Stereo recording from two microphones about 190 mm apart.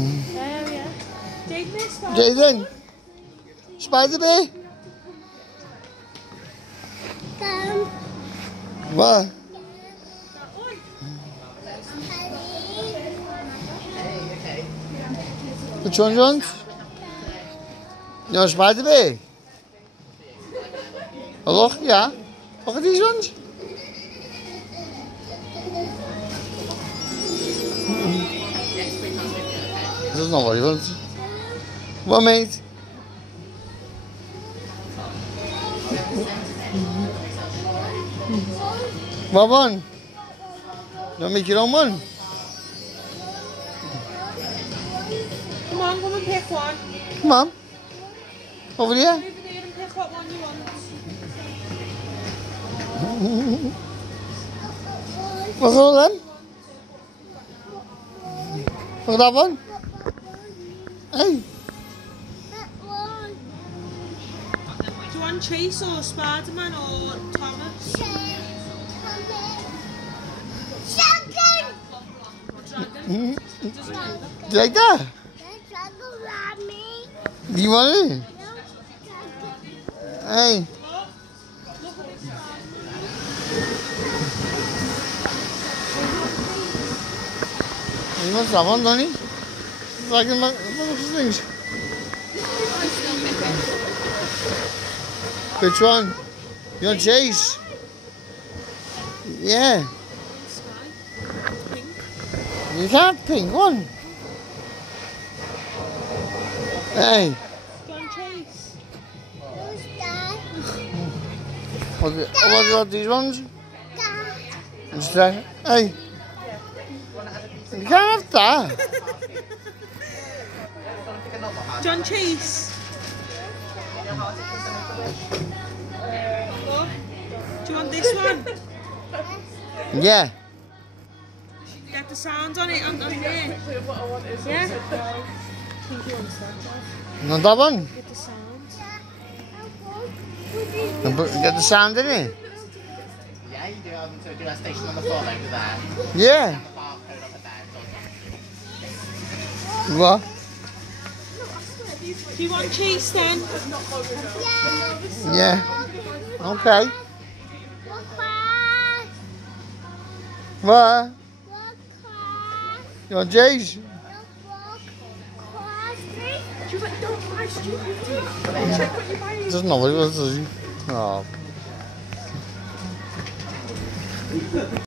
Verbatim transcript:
Jaden, spicy bee. What? Which one, John? You want spicy bee? Oh, look, yeah. Look at these ones. This is not what you want. What, mate? What one? You want to make your own one? Come on, come and pick one. Come on. Over here. Over there and pick what one you want. What's all them? Look at that one. Hey. That one. Do you want Chase or Spider-Man or Thomas? Chase. Dragon. Dragon. Do you like that? Do you want it? Hey. He wants that one, doesn't he? Like in my things. Which one? You want Chase? Yeah. You can't pink one. Hey. John Chase. What, what do you want these ones? Hey. You can't have that. John Chase. Do you want this one? Yeah. Get the sounds on it on, on there. Yeah? I think he wants that. Not that one? Get the sounds. Get the sound in it? Yeah, you do. Um, so do that station on the floor over there. Yeah. What? Do you want cheese then? Yeah. Okay. What? You want cheese? Doesn't know what it was, does he? Oh.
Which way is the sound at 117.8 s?
10° left (ahead or behind).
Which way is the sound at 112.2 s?
15° left (ahead or behind).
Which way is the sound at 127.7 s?
75° left (ahead or behind).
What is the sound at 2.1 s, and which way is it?
A child's voice, 25° left (ahead or behind).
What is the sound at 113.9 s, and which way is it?
Music, 15° left (ahead or behind).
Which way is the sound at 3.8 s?
20° left (ahead or behind).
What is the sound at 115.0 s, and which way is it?
A child's voice, 15° left (ahead or behind).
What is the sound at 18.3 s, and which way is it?
Speech, 25° left (ahead or behind).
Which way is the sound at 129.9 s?
15° left (ahead or behind).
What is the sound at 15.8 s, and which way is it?
Speech, 25° left (ahead or behind).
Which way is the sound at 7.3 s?
5° right (ahead or behind).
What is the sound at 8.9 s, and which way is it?
Speech, 45° left (ahead or behind).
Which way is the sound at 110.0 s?
5° left (ahead or behind).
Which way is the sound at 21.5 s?
25° left (ahead or behind).